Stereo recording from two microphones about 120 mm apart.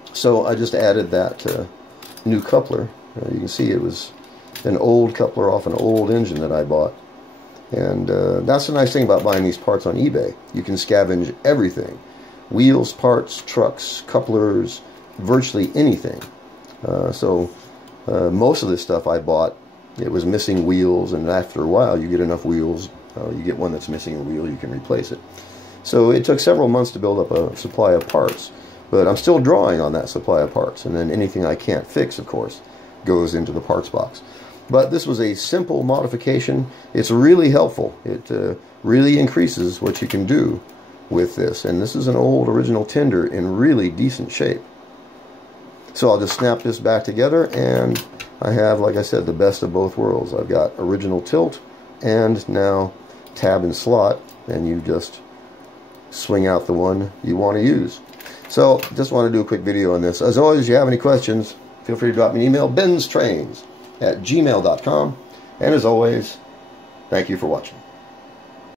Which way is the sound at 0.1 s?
40° left (ahead or behind).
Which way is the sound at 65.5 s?
20° left (ahead or behind).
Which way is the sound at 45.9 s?
30° left (ahead or behind).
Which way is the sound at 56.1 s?
30° left (ahead or behind).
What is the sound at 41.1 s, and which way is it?
Speech, 30° left (ahead or behind).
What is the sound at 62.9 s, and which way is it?
Speech, 55° left (ahead or behind).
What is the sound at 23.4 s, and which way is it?
Speech, 25° left (ahead or behind).